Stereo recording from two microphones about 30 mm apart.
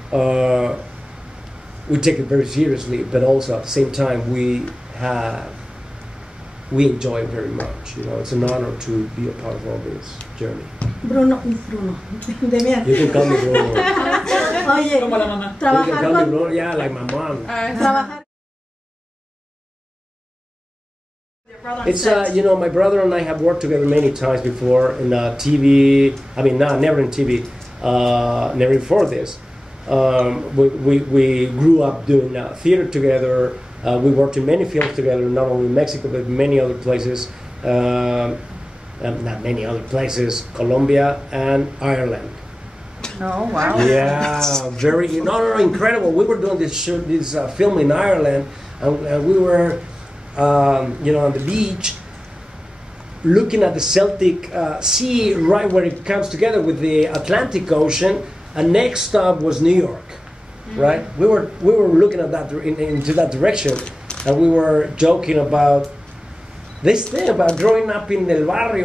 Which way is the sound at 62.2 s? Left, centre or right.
Right.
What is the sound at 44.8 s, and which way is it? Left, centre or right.
Speech, right.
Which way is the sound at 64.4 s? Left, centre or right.
Right.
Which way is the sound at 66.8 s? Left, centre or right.
Right.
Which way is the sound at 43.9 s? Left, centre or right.
Centre.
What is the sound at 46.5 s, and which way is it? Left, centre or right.
Speech, right.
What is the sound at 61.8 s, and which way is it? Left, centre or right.
Speech, centre.